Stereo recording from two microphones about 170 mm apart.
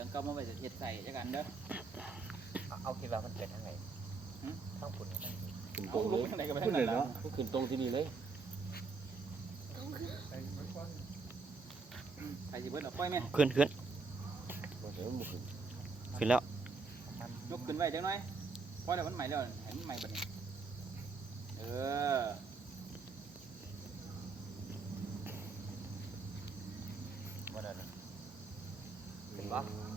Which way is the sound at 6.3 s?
15° right (ahead or behind).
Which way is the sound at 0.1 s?
15° right (ahead or behind).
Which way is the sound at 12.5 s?
20° right (ahead or behind).